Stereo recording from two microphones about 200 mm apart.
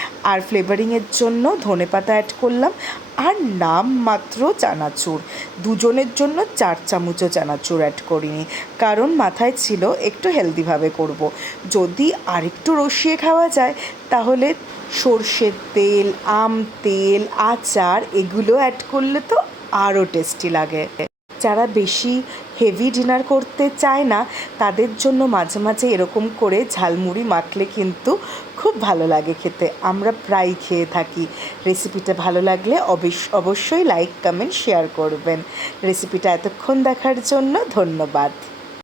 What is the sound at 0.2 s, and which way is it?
Speech, 10° right (ahead or behind).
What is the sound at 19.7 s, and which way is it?
Speech, 15° right (ahead or behind).